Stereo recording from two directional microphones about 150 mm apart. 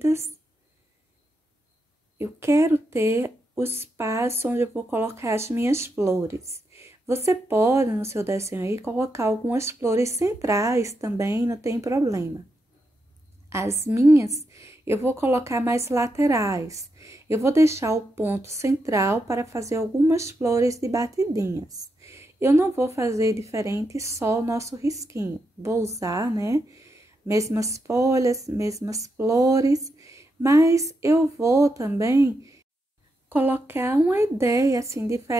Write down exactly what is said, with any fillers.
retas. Eu quero ter o espaço onde eu vou colocar as minhas flores. Você pode, no seu desenho aí, colocar algumas flores centrais também, não tem problema. As minhas, eu vou colocar mais laterais. Eu vou deixar o ponto central para fazer algumas flores de batidinhas. Eu não vou fazer diferente só o nosso risquinho. Vou usar, né, mesmas folhas, mesmas flores, mas eu vou também colocar uma ideia, assim, diferente.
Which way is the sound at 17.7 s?
20° right (ahead or behind).